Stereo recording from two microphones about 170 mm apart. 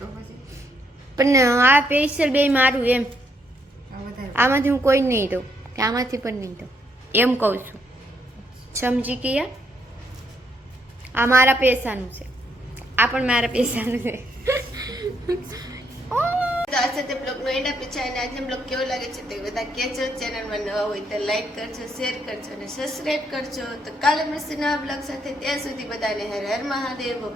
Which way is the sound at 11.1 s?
15° right (ahead or behind).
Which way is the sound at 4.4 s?
15° right (ahead or behind).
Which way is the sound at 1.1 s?
20° right (ahead or behind).